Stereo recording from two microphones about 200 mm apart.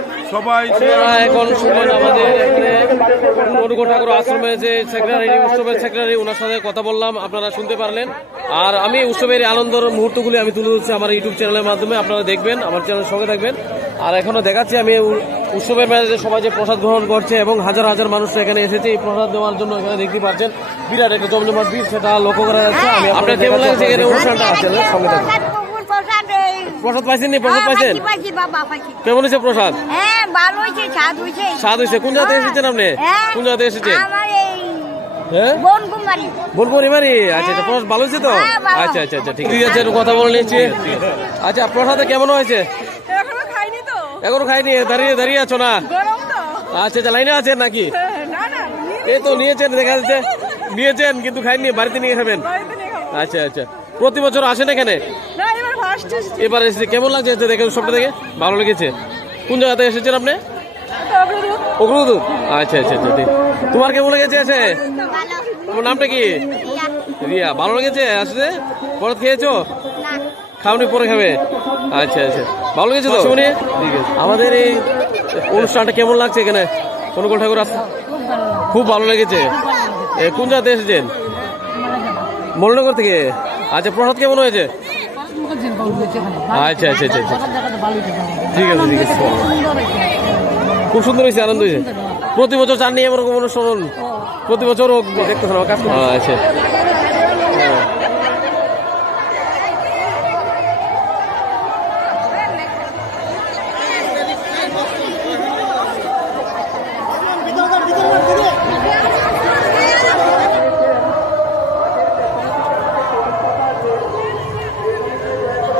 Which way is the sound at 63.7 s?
15° left (ahead or behind).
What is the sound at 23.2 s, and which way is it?
Speech, centre (ahead or behind).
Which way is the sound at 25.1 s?
Centre (ahead or behind).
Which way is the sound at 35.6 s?
Centre (ahead or behind).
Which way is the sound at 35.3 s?
20° left (ahead or behind).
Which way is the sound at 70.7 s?
5° left (ahead or behind).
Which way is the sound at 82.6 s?
15° left (ahead or behind).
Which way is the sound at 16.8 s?
10° left (ahead or behind).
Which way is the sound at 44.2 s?
15° left (ahead or behind).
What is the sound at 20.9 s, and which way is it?
A man's voice, 20° left (ahead or behind).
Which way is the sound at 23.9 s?
10° left (ahead or behind).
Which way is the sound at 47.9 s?
10° right (ahead or behind).